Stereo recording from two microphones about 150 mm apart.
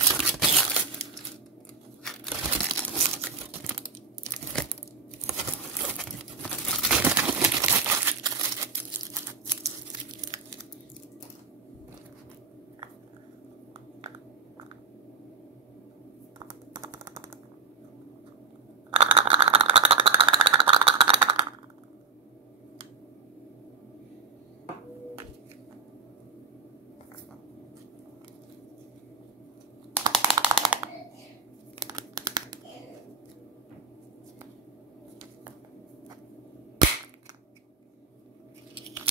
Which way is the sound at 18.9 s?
40° right (ahead or behind).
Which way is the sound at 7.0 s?
10° right (ahead or behind).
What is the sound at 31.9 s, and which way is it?
Crumpling, 25° right (ahead or behind).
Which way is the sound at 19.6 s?
40° right (ahead or behind).